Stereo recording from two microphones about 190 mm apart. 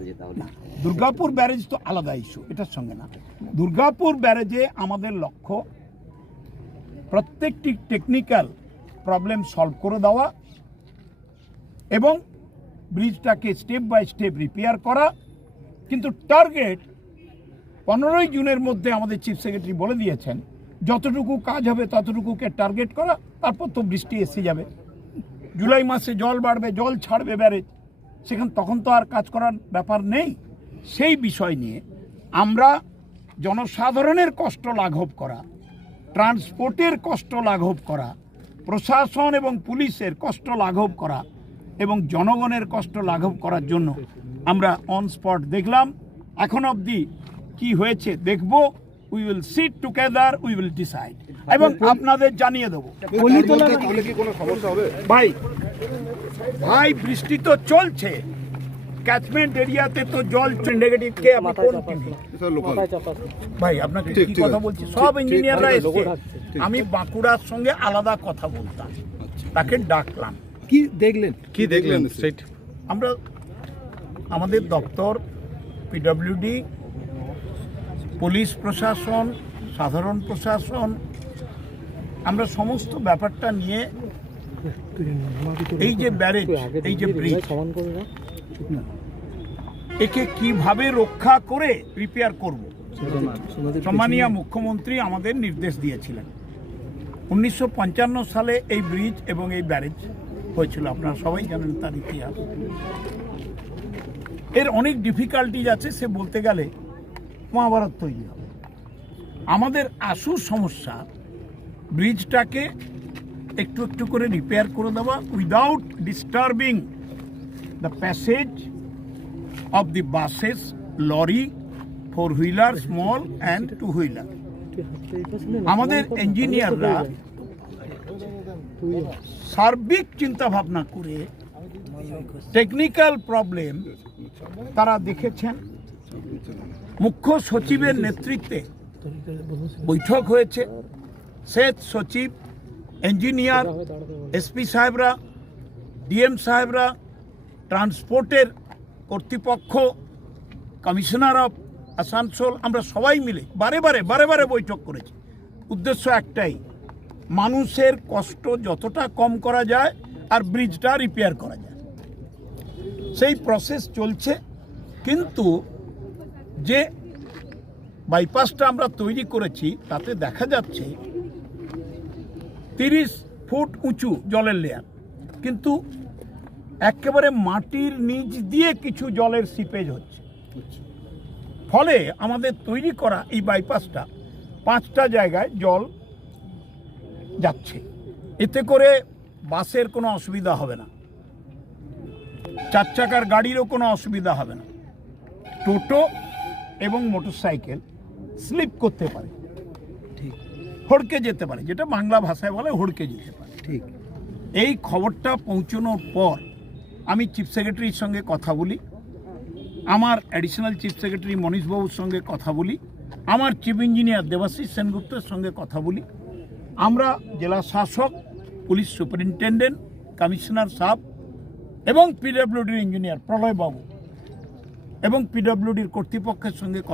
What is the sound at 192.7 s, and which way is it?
Speech, 10° left (ahead or behind).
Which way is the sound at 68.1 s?
10° left (ahead or behind).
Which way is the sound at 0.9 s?
15° left (ahead or behind).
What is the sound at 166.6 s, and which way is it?
Speech, 10° left (ahead or behind).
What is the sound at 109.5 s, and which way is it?
Speech, 10° left (ahead or behind).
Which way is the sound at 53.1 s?
60° left (ahead or behind).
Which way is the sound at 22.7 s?
10° left (ahead or behind).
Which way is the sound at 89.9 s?
5° left (ahead or behind).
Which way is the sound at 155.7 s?
10° left (ahead or behind).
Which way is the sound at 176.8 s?
5° left (ahead or behind).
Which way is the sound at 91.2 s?
10° left (ahead or behind).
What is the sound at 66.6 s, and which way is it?
A man's voice, 10° left (ahead or behind).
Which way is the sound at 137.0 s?
10° left (ahead or behind).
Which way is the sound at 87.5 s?
20° right (ahead or behind).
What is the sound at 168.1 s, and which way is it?
Speech, 10° left (ahead or behind).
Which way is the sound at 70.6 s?
60° left (ahead or behind).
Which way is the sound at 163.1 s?
20° left (ahead or behind).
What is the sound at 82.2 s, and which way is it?
Speech, 10° left (ahead or behind).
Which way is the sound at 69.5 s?
10° left (ahead or behind).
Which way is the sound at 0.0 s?
70° left (ahead or behind).